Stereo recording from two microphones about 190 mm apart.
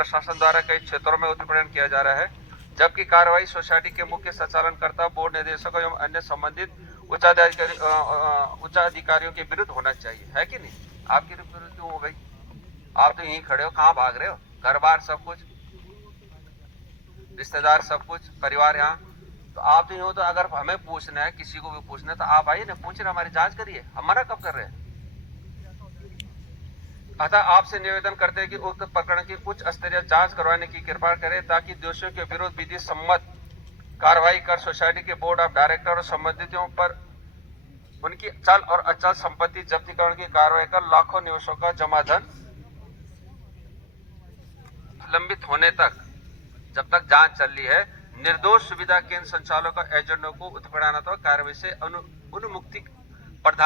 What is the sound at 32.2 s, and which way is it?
A man's voice, 30° right (ahead or behind).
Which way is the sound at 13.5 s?
30° right (ahead or behind).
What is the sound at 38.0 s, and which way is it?
Speech, 35° right (ahead or behind).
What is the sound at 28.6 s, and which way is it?
Speech, 10° right (ahead or behind).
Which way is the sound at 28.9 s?
25° right (ahead or behind).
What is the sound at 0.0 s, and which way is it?
A man's voice, 35° right (ahead or behind).